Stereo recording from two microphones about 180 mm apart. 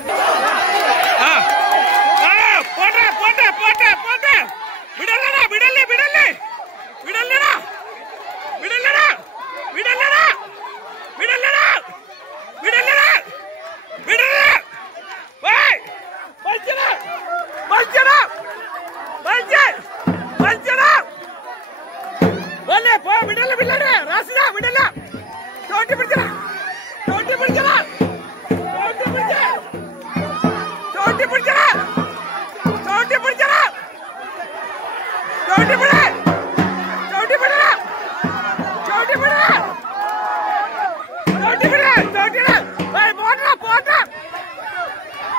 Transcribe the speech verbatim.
போட்டே போட்டே போட்டே போட்டே விடலடா விடல விடல விடலடா விடலடா விடலடா விடலடா விடலடா விடல ஓய் பல்ச்சடா பல்ச்சடா பல்ச்சே பல்ச்சடா ஓலே போ விடல விடல ராசிடா விடல டோட்டி பிடிச்சடா டோட்டி பிடிச்சடா டோட்டி பிடிச்சடா டோட்டி பிடிச்சடா டோட்டி பிடிச்சடா டோட்டி பிடி டோட்டி பிடிடா டோட்டி பிடிடா டோட்டி பிடி டோட்டி ஓய் போடா போடா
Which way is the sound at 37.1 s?
15° left (ahead or behind).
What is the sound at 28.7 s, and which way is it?
Music, 30° left (ahead or behind).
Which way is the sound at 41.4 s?
25° left (ahead or behind).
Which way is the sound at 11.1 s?
10° right (ahead or behind).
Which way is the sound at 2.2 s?
10° right (ahead or behind).